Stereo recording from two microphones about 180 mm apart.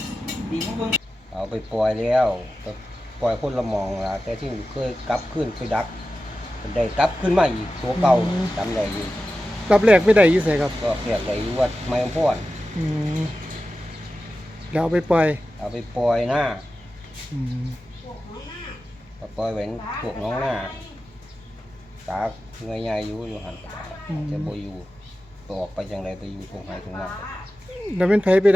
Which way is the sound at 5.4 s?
25° right (ahead or behind).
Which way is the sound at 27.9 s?
5° right (ahead or behind).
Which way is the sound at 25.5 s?
Centre (ahead or behind).